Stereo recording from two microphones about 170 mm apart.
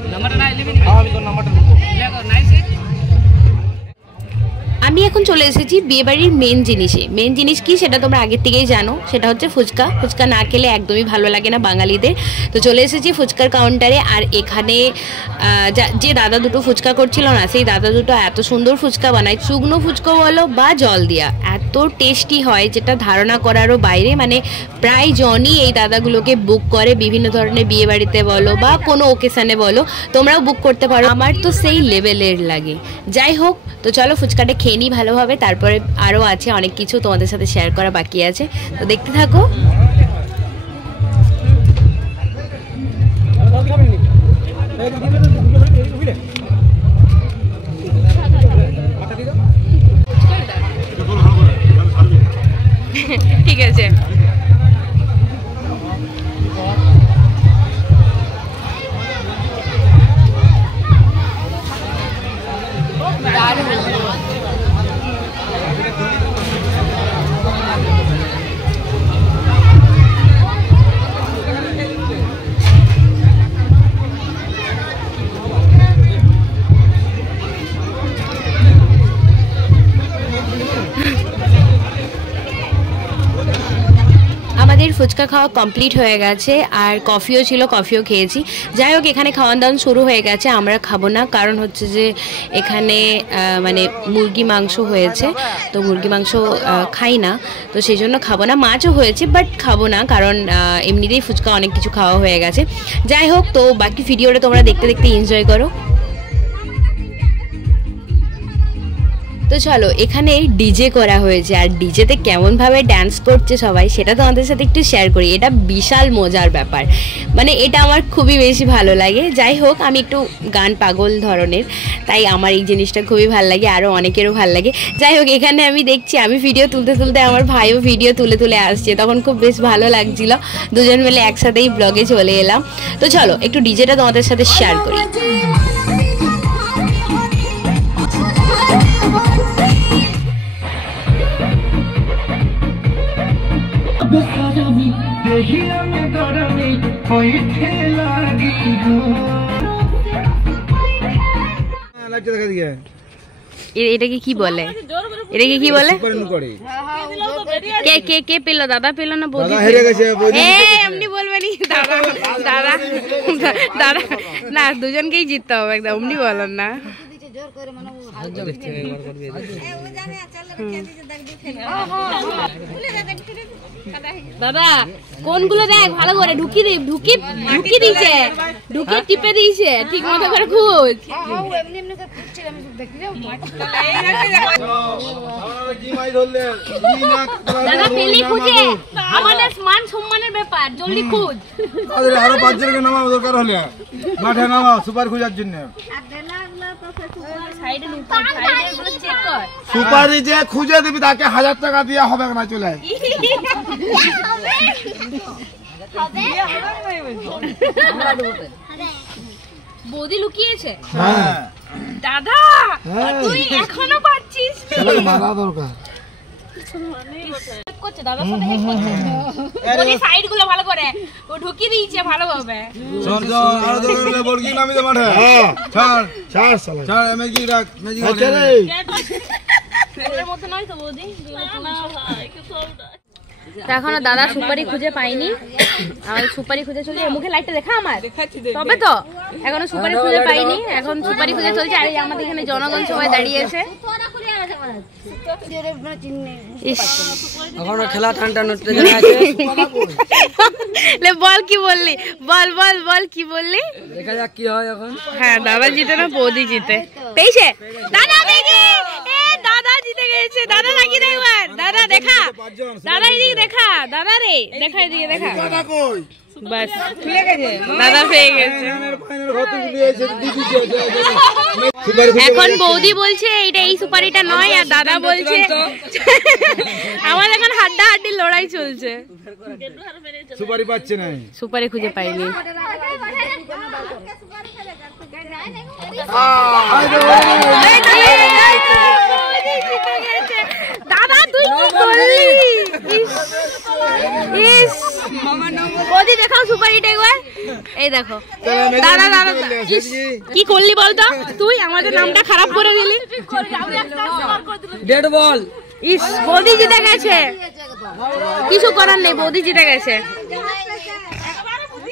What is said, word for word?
আমি এখন চলে এসেছি বিয়ে বাড়ির মেন জিনিসে। মেন জিনিস কি সেটা তোমরা আগের থেকেই জানো, সেটা হচ্ছে ফুচকা। ফুচকা না খেলে একদমই ভালো লাগে না বাঙালিদের। তো চলে এসেছি ফুচকার কাউন্টারে। আর এখানে যে দাদা দুটো ফুচকা করছিল না, সেই দাদা দুটো এত সুন্দর ফুচকা বানায়, শুকনো ফুচকা বলো বা জল দিয়া, এত টেস্টি হয় যেটা ধারণা করারও বাইরে। মানে প্রায় জনই এই দাদাগুলোকে বুক করে, বিভিন্ন ধরনের বিয়ে বাড়িতে বলো বা কোনো ওকেশনে বলো, তোমরাও বুক করতে পারো। আমার তো সেই লেভেলের লাগে। যাই হোক, তো চলো ফুচকাটা খেয়ে নিই ভালোভাবে, তারপরে আরও আছে অনেক কিছু তোমাদের সাথে শেয়ার করা বাকি আছে, তো দেখতে থাকো। ঠিক আছে, ফুচকা খাওয়া কমপ্লিট হয়ে গেছে আর কফিও ছিল, কফিও খেয়েছি। যাই হোক, এখানে খাওয়ান দাওয়ান শুরু হয়ে গেছে। আমরা খাবো না, কারণ হচ্ছে যে এখানে মানে মুরগি মাংস হয়েছে, তো মুরগি মাংস খাই না, তো সেই জন্য খাবো না। মাছও হয়েছে বাট খাবো না, কারণ এমনিতেই ফুচকা অনেক কিছু খাওয়া হয়ে গেছে। যাই হোক, তো বাকি ভিডিওটা তোমরা দেখতে দেখতে এনজয় করো। তো চলো, এখানে ডিজে করা হয়েছে আর ডিজেতে কেমনভাবে ড্যান্স করছে সবাই সেটা তোমাদের সাথে একটু শেয়ার করি। এটা বিশাল মজার ব্যাপার, মানে এটা আমার খুবই বেশি ভালো লাগে। যাই হোক, আমি একটু গান পাগল ধরনের, তাই আমার এই জিনিসটা খুবই ভালো লাগে, আরও অনেকেরও ভালো লাগে। যাই হোক, এখানে আমি দেখছি আমি ভিডিও তুলতে তুলতে আমার ভাইও ভিডিও তুলে তুলে আসছে, তখন খুব বেশ ভালো লাগছিল। দুজন মিলে একসাথেই ব্লগে চলে এলাম। তো চলো একটু ডিজেটা তোমাদের সাথে শেয়ার করি। এটাকে কি বলে? এটাকে কি বলে? কে কে কে পেল? দাদা পেল না বৌদি? এমনি বলবে নি দাদা দাদা দাদা না, দুজনকেই জিততে হবে একদম, এমনি বলেন না। বাবা কোনগুলো দেখ ভালো করে ঢুকি দি ঢুকি ঢুকি দিয়েছে ঢুকি টিপে দিয়েছে ঠিক মতো করে খুঁজ এমনি এমনি করে খুঁজছিল আমি দেখলে দাদা পেলি খুঁজে আমাদের মান সম্মানের ব্যাপার জলদি খুঁজ আরে আরো পাঁচ জনকে নামাও দরকার হলে মাঠে নামাও সুপার খোঁজার জন্য আর দেনাগুলো তো সুপার সাইডে লুটা সাইডে গুলো চেক কর সুপারি যে খুঁজে দিবি তাকে হাজার টাকা দিয়া হবে না চলে হবে হবে আমরা দেবো বৌদি লুকিয়েছে হ্যাঁ দাদা তুই এখনো পাচ্ছিস না মারা দরকার করছে দাদা সাথে হেড করছে ওই সাইড গুলো ভালো করে ও ঢুকি দিয়েছে ভালো হবে চল চল আর দরকার বলকি নামি দে মাঠে হ্যাঁ ছাড় ছাড় সালা ছাড় ম্যাজিক রাখ ম্যাজিক রে ওর মত নয় তো বৌদি না ভাই কি সবটা এখনো দাদা সুপারি খুঁজে পাইনি আর সুপারি খুঁজে চলছে মুখে লাইটটা দেখা আমার তবে তো এখনো সুপারি খুঁজে পাইনি এখন সুপারি খুঁজে চলছে আর আমাদের এখানে জনগণ সবাই দাঁড়িয়ে আছে এখনো খেলা ঠান্ডা নড়তে আছে লে বল কি বললি বল বল বল কি বললি দেখা যাক কি হয় এখন হ্যাঁ দাদা জিতে না বৌদি জিতে পেয়েছে দাদা দেখি এ দাদা জিতে গেছে দাদা নাকি দেখবার দাদা দেখা দাদা এদিকে দেখা দাদা রে দেখা এদিকে দেখা দাদা কই বাস পেয়ে গেছে দাদা পেয়ে গেছে এখন বৌদি বলছে এটা এই সুপারিটা নয় আর দাদা বলছে আমার এখন হাড্ডা হাড্ডি লড়াই চলছে সুপারি পাচ্ছে না সুপারি খুঁজে পাইনি দাদা তুই কি করলি ইস বৌদি দেখাও সুপারিটা একবার এই দেখো দাদা দাদা কি করলি বলতো তুই আমাদের নামটা খারাপ করে দিলি ডেড বল ইস বৌদি জিতে গেছে কিছু করার নেই বৌদি জিতে গেছে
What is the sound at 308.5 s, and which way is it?
A woman's voice, 20° right (ahead or behind).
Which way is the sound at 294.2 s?
15° right (ahead or behind).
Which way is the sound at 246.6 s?
15° right (ahead or behind).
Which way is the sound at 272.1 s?
Centre (ahead or behind).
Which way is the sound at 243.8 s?
55° left (ahead or behind).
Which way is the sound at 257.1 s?
15° left (ahead or behind).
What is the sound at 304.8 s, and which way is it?
A man's voice, 60° left (ahead or behind).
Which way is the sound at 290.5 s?
15° right (ahead or behind).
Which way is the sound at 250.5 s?
5° left (ahead or behind).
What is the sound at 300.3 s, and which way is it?
A woman's voice, 40° right (ahead or behind).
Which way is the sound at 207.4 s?
55° right (ahead or behind).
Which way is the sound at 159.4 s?
55° right (ahead or behind).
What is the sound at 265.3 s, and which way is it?
Speech, 50° left (ahead or behind).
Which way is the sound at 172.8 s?
60° left (ahead or behind).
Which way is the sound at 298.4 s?
35° right (ahead or behind).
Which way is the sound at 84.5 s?
70° right (ahead or behind).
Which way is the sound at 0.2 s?
15° left (ahead or behind).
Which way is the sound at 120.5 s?
55° right (ahead or behind).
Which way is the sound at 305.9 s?
20° right (ahead or behind).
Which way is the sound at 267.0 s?
60° left (ahead or behind).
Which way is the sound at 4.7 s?
65° right (ahead or behind).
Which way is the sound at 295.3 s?
90° left.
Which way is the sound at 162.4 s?
5° right (ahead or behind).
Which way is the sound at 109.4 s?
50° right (ahead or behind).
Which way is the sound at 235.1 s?
80° left.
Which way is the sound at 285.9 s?
10° left (ahead or behind).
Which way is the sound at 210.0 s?
30° left (ahead or behind).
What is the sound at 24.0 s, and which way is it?
A woman's voice, 60° right (ahead or behind).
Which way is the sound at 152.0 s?
60° right (ahead or behind).